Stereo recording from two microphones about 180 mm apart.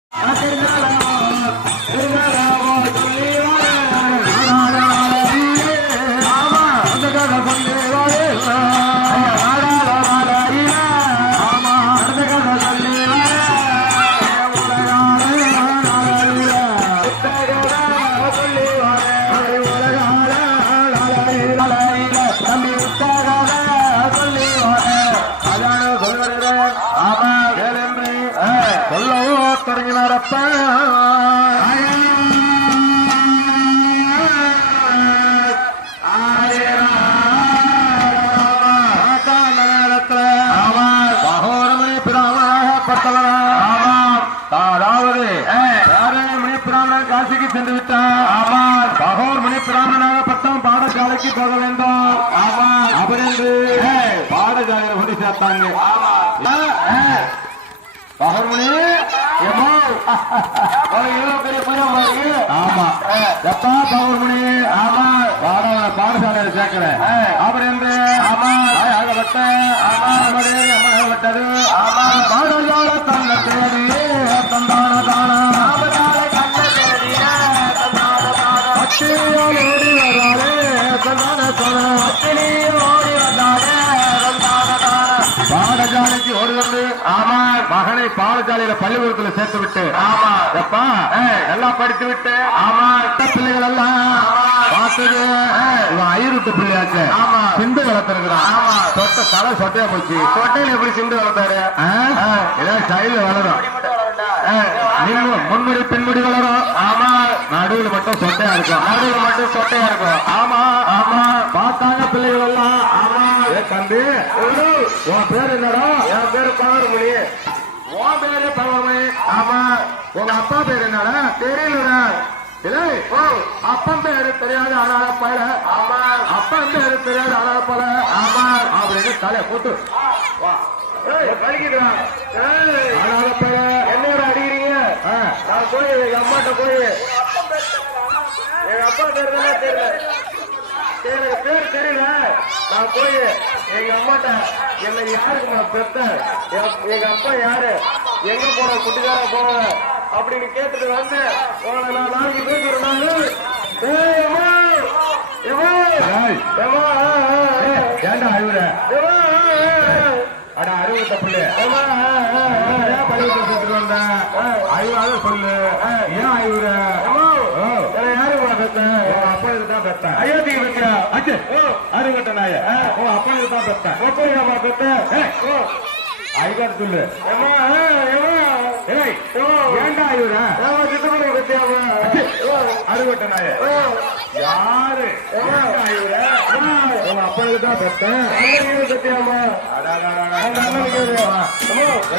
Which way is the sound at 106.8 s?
5° left (ahead or behind).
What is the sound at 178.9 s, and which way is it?
Speech, 50° right (ahead or behind).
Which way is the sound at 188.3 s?
60° left (ahead or behind).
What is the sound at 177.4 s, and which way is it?
Carnatic music, 50° right (ahead or behind).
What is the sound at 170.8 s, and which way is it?
A man's voice, 40° right (ahead or behind).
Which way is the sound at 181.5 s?
50° right (ahead or behind).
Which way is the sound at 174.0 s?
50° right (ahead or behind).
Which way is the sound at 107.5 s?
5° left (ahead or behind).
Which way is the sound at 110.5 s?
5° right (ahead or behind).